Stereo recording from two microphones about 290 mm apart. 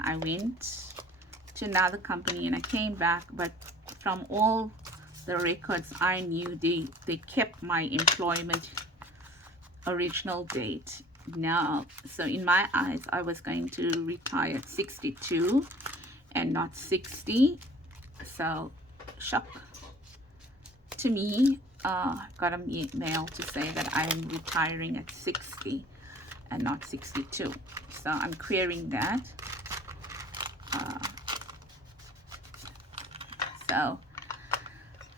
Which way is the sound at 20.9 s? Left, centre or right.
Centre.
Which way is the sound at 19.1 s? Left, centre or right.
Centre.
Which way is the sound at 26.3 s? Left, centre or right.
Centre.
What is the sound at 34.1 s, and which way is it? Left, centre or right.
Typing, centre.